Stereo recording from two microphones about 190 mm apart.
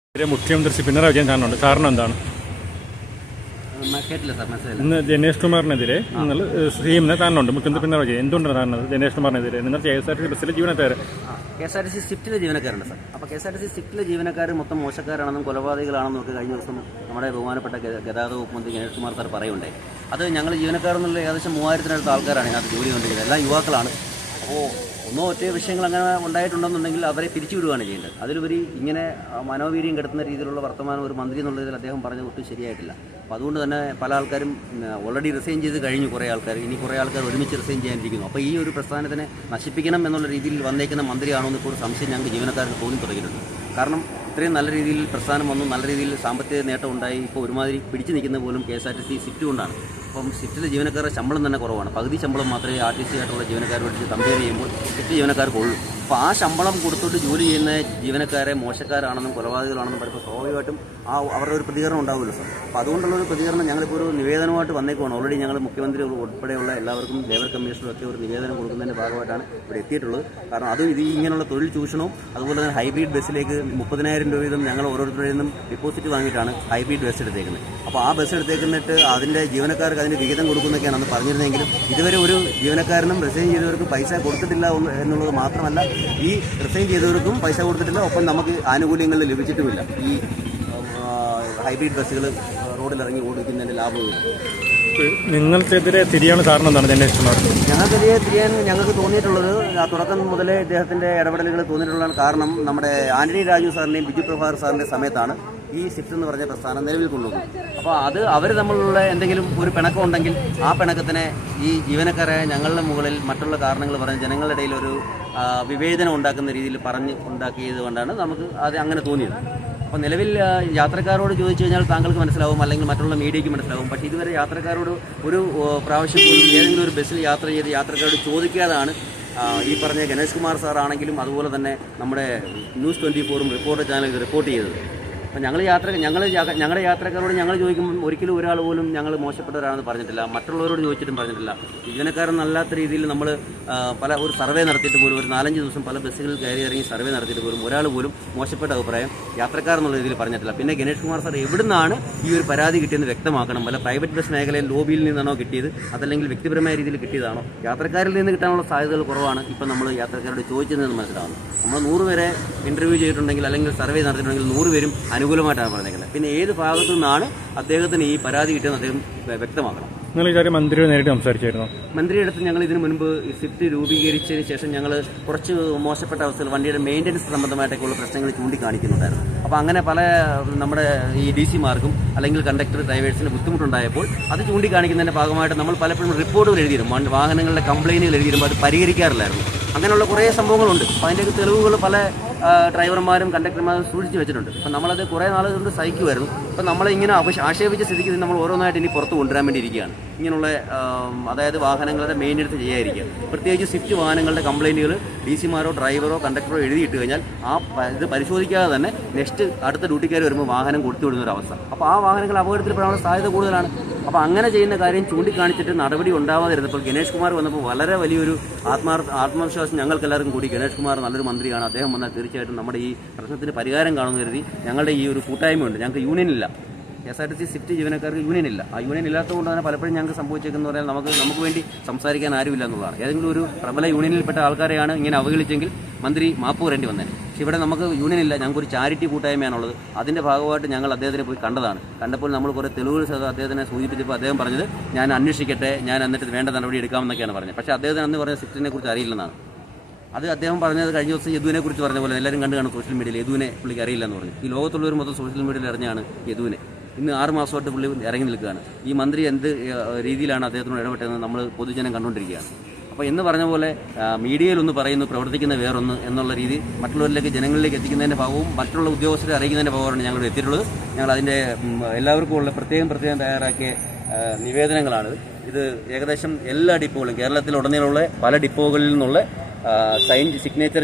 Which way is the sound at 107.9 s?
10° right (ahead or behind).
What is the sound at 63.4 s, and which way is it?
Speech, 15° right (ahead or behind).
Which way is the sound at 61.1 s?
15° right (ahead or behind).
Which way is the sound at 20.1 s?
5° right (ahead or behind).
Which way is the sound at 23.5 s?
15° right (ahead or behind).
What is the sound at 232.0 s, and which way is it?
Speech, 5° right (ahead or behind).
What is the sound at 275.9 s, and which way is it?
Speech, 5° left (ahead or behind).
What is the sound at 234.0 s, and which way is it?
Speech, 10° right (ahead or behind).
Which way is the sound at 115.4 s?
5° left (ahead or behind).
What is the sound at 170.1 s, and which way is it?
A man's voice, 10° left (ahead or behind).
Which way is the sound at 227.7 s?
5° right (ahead or behind).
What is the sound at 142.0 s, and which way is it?
A man's voice, 5° right (ahead or behind).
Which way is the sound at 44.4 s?
5° right (ahead or behind).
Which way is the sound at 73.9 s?
10° right (ahead or behind).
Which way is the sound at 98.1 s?
15° right (ahead or behind).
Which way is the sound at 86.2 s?
15° right (ahead or behind).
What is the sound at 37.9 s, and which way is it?
A man's voice, 5° right (ahead or behind).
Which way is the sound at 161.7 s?
10° right (ahead or behind).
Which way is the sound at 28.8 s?
10° left (ahead or behind).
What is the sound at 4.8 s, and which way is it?
Speech, 5° left (ahead or behind).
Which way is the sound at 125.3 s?
5° right (ahead or behind).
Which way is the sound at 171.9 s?
5° right (ahead or behind).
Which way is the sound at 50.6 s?
Centre (ahead or behind).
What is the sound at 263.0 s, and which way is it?
Speech, 5° left (ahead or behind).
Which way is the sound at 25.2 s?
5° right (ahead or behind).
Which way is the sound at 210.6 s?
5° right (ahead or behind).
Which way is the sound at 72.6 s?
10° right (ahead or behind).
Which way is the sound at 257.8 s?
Centre (ahead or behind).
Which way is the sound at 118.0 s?
5° right (ahead or behind).